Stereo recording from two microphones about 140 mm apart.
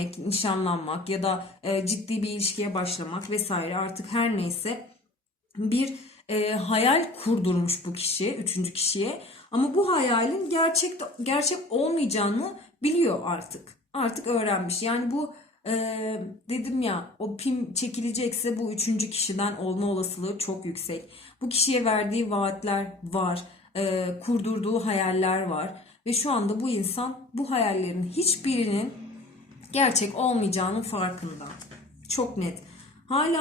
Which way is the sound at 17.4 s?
50° left (ahead or behind).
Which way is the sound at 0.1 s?
45° left (ahead or behind).